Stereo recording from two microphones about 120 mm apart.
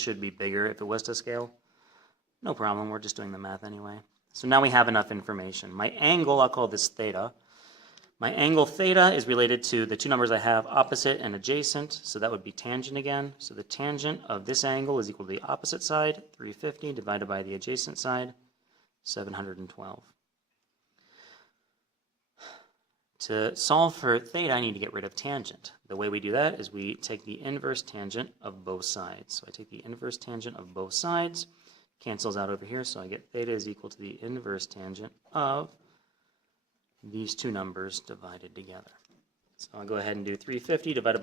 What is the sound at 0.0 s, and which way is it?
Speech, 35° right (ahead or behind).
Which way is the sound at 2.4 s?
35° right (ahead or behind).